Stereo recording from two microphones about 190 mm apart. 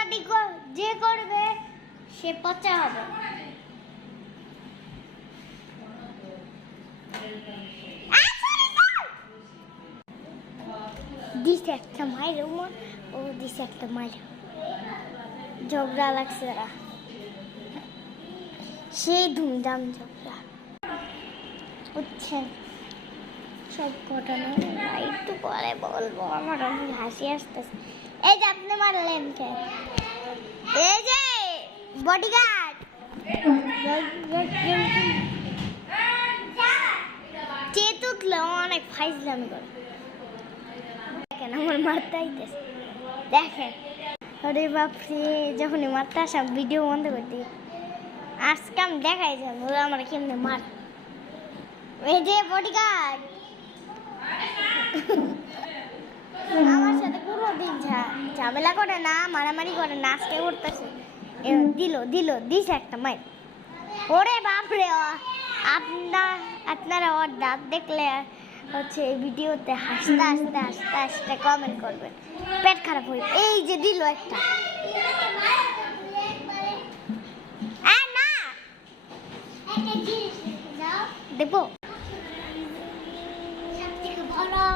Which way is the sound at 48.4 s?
5° left (ahead or behind).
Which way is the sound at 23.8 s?
50° right (ahead or behind).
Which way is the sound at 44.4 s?
15° left (ahead or behind).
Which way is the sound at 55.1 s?
20° left (ahead or behind).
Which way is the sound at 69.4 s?
5° left (ahead or behind).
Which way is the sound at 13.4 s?
15° left (ahead or behind).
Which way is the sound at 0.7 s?
Centre (ahead or behind).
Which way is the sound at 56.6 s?
10° left (ahead or behind).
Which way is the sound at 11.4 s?
10° left (ahead or behind).